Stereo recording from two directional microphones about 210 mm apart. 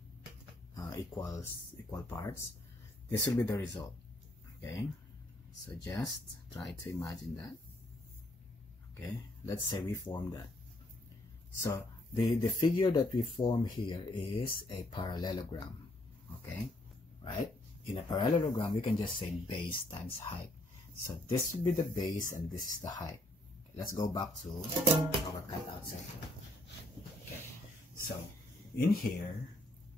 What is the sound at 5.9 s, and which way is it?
Speech, 15° left (ahead or behind).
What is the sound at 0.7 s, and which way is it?
Speech, 15° left (ahead or behind).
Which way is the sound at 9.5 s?
10° left (ahead or behind).